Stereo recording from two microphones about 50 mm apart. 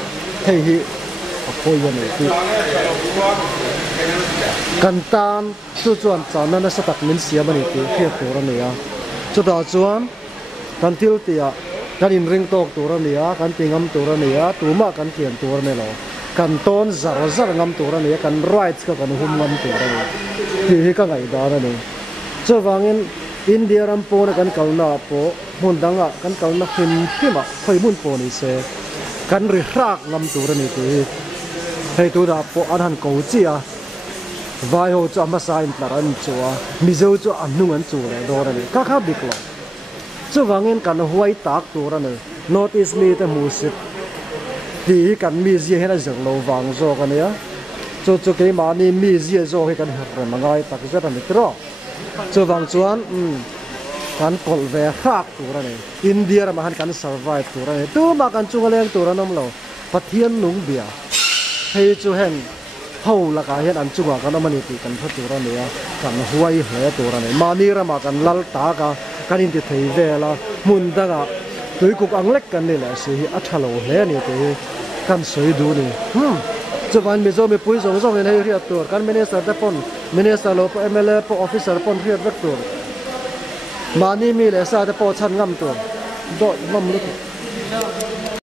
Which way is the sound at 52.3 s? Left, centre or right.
Centre.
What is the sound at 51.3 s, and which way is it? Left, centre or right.
Speech, centre.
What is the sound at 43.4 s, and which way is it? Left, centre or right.
Speech, right.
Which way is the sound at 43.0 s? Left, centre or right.
Centre.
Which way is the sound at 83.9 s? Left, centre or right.
Centre.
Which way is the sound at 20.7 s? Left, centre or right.
Centre.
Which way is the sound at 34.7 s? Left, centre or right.
Centre.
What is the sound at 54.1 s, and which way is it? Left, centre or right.
Speech, centre.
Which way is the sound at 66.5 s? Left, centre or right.
Centre.